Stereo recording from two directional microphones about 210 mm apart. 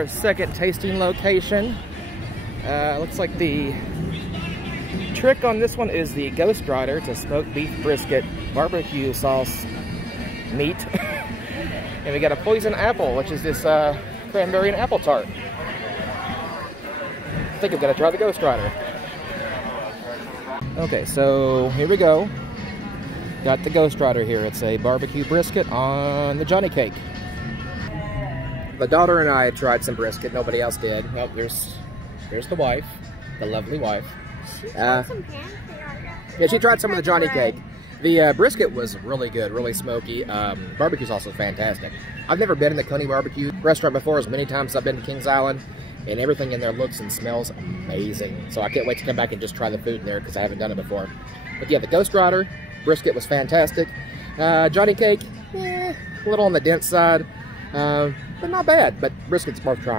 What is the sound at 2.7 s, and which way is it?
Speech, 20° right (ahead or behind).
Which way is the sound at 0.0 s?
10° right (ahead or behind).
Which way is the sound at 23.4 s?
20° right (ahead or behind).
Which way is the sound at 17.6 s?
5° right (ahead or behind).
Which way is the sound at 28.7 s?
20° right (ahead or behind).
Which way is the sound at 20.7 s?
20° right (ahead or behind).